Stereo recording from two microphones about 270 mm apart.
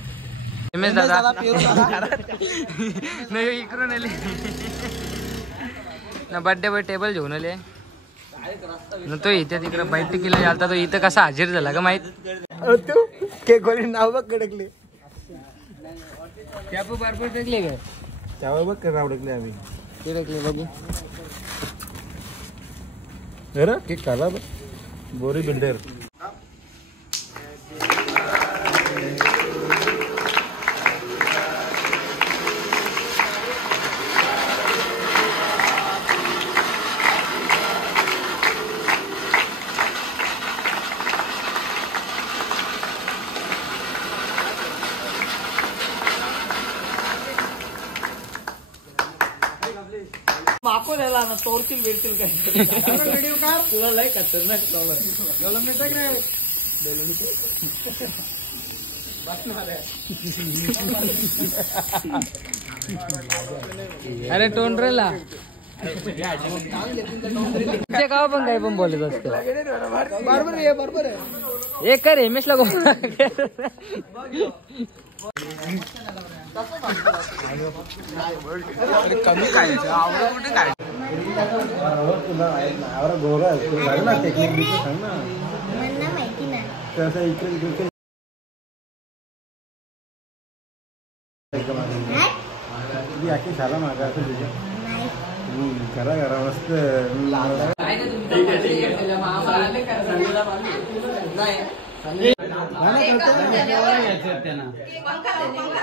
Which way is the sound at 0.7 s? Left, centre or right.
Centre.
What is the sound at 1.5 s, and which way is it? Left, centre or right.
Speech, right.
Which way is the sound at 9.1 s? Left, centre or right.
Centre.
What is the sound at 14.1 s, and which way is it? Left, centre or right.
Speech, centre.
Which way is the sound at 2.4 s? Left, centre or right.
Centre.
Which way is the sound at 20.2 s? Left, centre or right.
Centre.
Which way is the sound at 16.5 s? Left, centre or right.
Centre.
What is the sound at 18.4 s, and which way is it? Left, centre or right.
Speech, centre.